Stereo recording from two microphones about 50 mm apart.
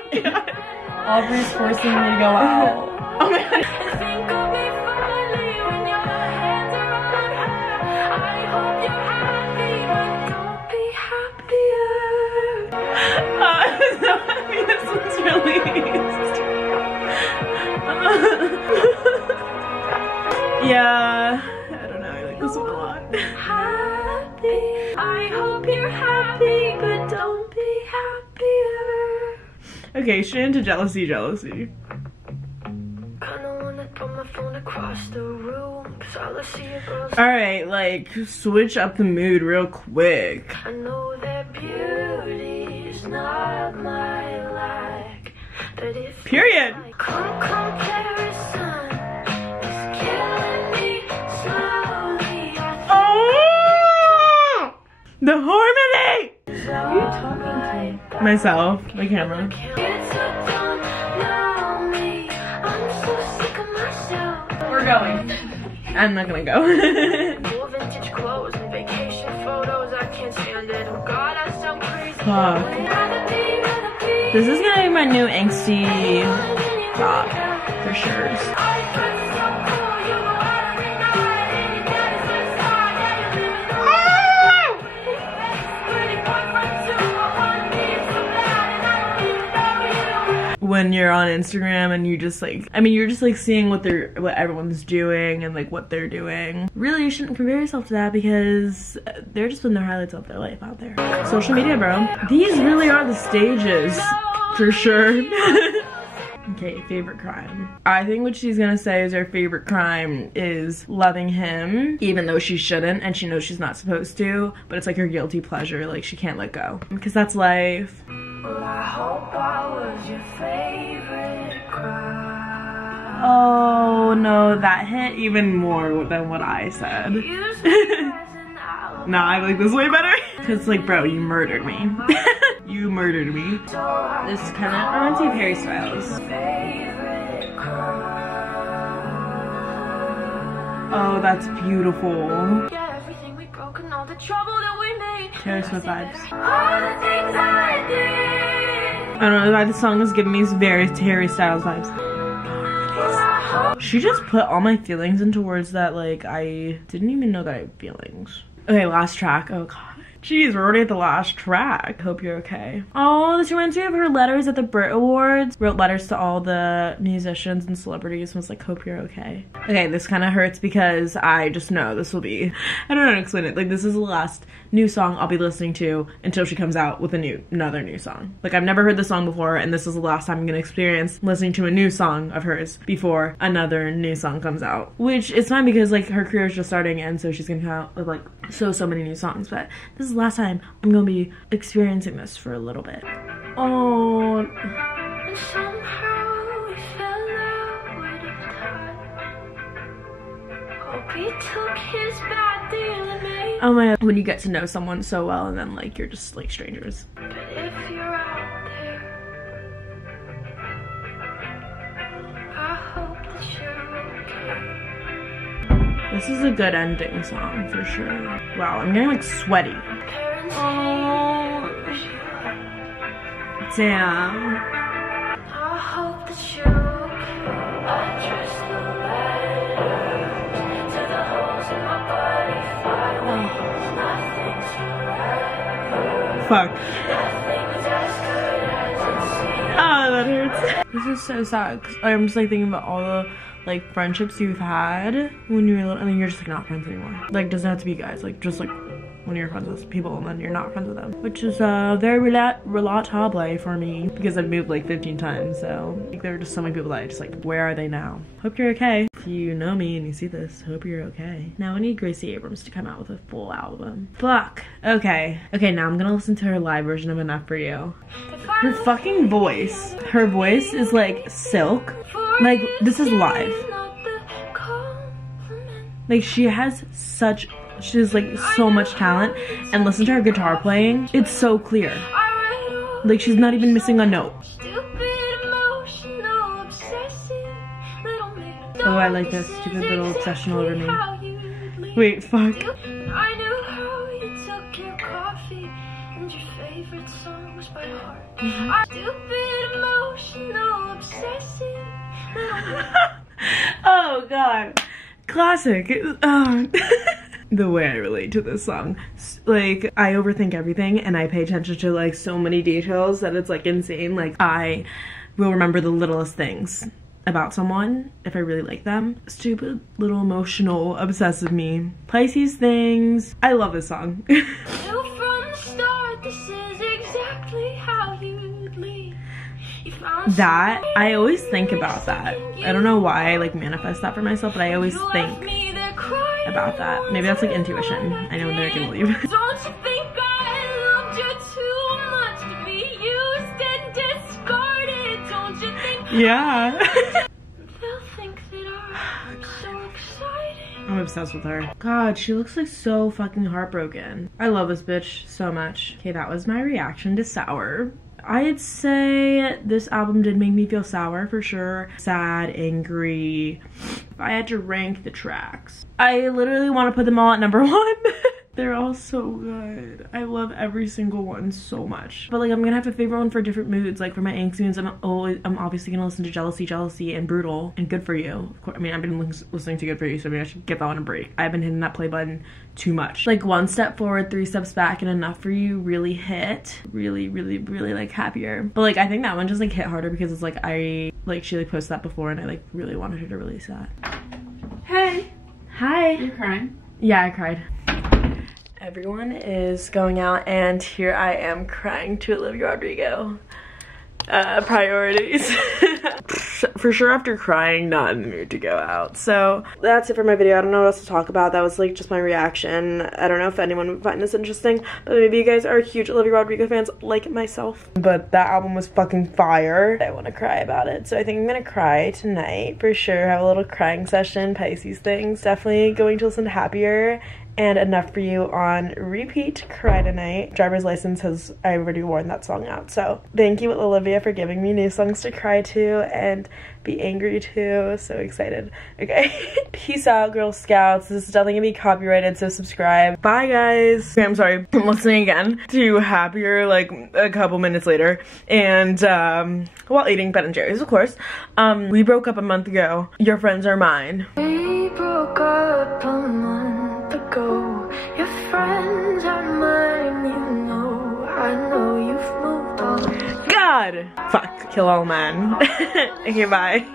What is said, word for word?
Yeah. Aubrey's forcing me to go out. Oh my god. This one's released. Yeah, I don't know, I like this one a lot. Happy. I hope you're happy, but don't be happier. Okay, Shan to jealousy, jealousy. Alright, like, switch up the mood real quick. I know that beauty is not my lack, but if period. Comparison is killing me slowly. Oh! The harmony! Who are you talking to? Myself, the camera. We're going. I'm not gonna go. More vintage clothes and vacation photos, I can't stand it. Oh god, I sound crazy. Fuck. This is gonna be my new angsty rock, for sure. When you're on Instagram and you just like, I mean, you're just like seeing what they're, what everyone's doing and like what they're doing. Really, you shouldn't compare yourself to that because they're just putting their highlights of their life out there. Social media, bro. These really are the stages, for sure. Okay, favorite crime. I think what she's gonna say is her favorite crime is loving him, even though she shouldn't and she knows she's not supposed to, but it's like her guilty pleasure, like she can't let go. Because that's life. Well, I hope I was your favorite crime. Oh no, that hit even more than what I said. Nah, I like this way better. Cause like, bro, you murdered me. You murdered me. This kind of reminds me of Harry Styles. Oh, that's beautiful. Yeah, everything we broke and all the trouble that we made. Taylor Swift vibes. All the things I did. I don't know why the song is giving me very Harry Styles vibes. She just put all my feelings into words that like I didn't even know that I had feelings. Okay, last track. Oh god. Jeez, we're already at the last track. Hope you're okay. Oh, this reminds me of her letters at the Brit Awards. Wrote letters to all the musicians and celebrities and was like, hope you're okay. Okay, this kind of hurts because I just know this will be, I don't know how to explain it. Like, this is the last new song I'll be listening to until she comes out with a new, another new song. Like, I've never heard this song before and this is the last time I'm gonna experience listening to a new song of hers before another new song comes out. Which is fine because like her career is just starting and so she's gonna come out with like so, so many new songs. But this is the last time I'm gonna be experiencing this for a little bit. Oh. And somehow we fell out with Hope he took his bad deal and made. Oh my god, when you get to know someone so well and then like you're just like strangers. But if you're out there, I hope that you're okay. This is a good ending song for sure. Wow, I'm getting like sweaty. Oh, damn. I hope that you're okay. I trust the letters to the holes in my body. Finally, nothing's forever. Fuck. Nothing's as good as it seems. Oh, that hurts. This is so sad because I'm just like thinking about all the like friendships you've had when you were little and then you're just like not friends anymore. Like, doesn't have to be guys. like just like when you're friends with people and then you're not friends with them, which is uh very rela relatable for me because I've moved like fifteen times. So like, there are just so many people that I just like, where are they now? Hope you're okay. If you know me and you see this, hope you're okay. Now I need Gracie Abrams to come out with a full album. Fuck. Okay. Okay, now I'm gonna listen to her live version of Enough For You. Her fucking voice. Her voice is like silk. Like, this is live. Like, she has such, she has like so much talent, and listen to her guitar playing. It's so clear. Like, she's not even missing a note. Oh, I like this stupid little obsession over me. Wait, fuck. I knew how you took your coffee and your favorite songs by heart. Mm-hmm. Stupid emotional obsessive. Oh god. Classic. Oh. The way I relate to this song, like, I overthink everything and I pay attention to like so many details that it's like insane. Like, I will remember the littlest things about someone if I really like them. Stupid little emotional obsessive me. Pisces things. I love this song. From the start, this is exactly how you'd leave. That, I always think about that. I don't know why I like manifest that for myself, but I always think about that. Maybe that's like intuition. I know they're gonna leave. Don't you think I loved you too much to be used and discarded? Don't you think? Yeah. They'll think that I'm so exciting. I'm obsessed with her. God, she looks like so fucking heartbroken. I love this bitch so much. Okay, that was my reaction to Sour. I'd say this album did make me feel sour for sure. Sad, angry. If I had to rank the tracks, I literally want to put them all at number one. They're all so good. I love every single one so much. But like, I'm gonna have a favorite one for different moods. Like for my angsty moods, I'm always, I'm obviously gonna listen to Jealousy, Jealousy, and Brutal, and Good For You. Of course, I mean, I've been listening to Good For You, so maybe I should get that one a break. I've been hitting that play button too much. Like One Step Forward, Three Steps Back, and Enough For You really hit. Really, really, really like Happier. But like, I think that one just like hit harder because it's like, I, like she like posted that before and I like really wanted her to release that. Hey. Hi. You're crying? Yeah, I cried. Everyone is going out and here I am crying to Olivia Rodrigo. Uh, priorities. For sure after crying, not in the mood to go out. So that's it for my video. I don't know what else to talk about. That was like just my reaction. I don't know if anyone would find this interesting, but maybe you guys are huge Olivia Rodrigo fans like myself. But that album was fucking fire. I want to cry about it. So I think I'm gonna cry tonight for sure. Have a little crying session, Pisces things. Definitely going to listen to Happier and Enough For You on repeat. Cry tonight. Driver's License has, I already worn that song out. So thank you Olivia for giving me new songs to cry to and be angry to. So excited. Okay. Peace out, Girl Scouts. This is definitely gonna be copyrighted, so subscribe. Bye guys. Okay, I'm sorry. I'm listening again to Happier like a couple minutes later and um while eating Ben and Jerry's, of course. Um we broke up a month ago. Your friends are mine. We broke up a month ago. Your friends are mine, you know. I know you've moved on. God! Fuck. Kill all men. Okay, bye.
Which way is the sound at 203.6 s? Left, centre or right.
Centre.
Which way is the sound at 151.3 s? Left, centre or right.
Centre.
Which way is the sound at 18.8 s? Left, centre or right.
Centre.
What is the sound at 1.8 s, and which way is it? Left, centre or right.
Speech, left.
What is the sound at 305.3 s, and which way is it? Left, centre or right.
A woman's voice, centre.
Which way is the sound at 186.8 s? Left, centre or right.
Centre.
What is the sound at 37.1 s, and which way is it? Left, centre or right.
Speech, right.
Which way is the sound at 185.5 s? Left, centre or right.
Centre.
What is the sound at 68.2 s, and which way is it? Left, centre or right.
Music, left.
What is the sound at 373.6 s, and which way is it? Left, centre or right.
Speech, centre.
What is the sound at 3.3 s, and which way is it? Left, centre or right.
Speech, right.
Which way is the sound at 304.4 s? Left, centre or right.
Right.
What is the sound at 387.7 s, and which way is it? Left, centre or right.
Speech, centre.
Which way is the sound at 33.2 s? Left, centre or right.
Left.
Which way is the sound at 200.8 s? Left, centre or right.
Left.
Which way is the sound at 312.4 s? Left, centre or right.
Right.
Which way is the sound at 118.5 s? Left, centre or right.
Left.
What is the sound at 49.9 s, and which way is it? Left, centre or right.
Music, left.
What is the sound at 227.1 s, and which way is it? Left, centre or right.
Music, left.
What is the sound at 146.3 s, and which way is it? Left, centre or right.
Music, left.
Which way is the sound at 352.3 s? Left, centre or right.
Right.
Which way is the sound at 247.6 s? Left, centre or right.
Right.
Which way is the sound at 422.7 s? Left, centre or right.
Centre.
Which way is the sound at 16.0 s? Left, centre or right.
Left.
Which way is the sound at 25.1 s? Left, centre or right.
Left.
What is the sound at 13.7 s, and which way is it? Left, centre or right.
Chuckle, centre.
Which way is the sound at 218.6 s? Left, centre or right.
Centre.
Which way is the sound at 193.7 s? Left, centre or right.
Centre.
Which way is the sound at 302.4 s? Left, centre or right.
Centre.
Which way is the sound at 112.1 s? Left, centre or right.
Centre.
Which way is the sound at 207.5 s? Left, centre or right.
Left.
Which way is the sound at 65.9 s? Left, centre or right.
Centre.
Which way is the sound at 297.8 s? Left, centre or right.
Left.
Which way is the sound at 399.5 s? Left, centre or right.
Centre.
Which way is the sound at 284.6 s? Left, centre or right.
Left.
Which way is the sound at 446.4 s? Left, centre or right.
Centre.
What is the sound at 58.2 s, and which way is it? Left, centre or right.
Speech, centre.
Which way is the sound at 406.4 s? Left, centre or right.
Right.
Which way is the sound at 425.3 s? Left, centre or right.
Centre.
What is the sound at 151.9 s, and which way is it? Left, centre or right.
Music, left.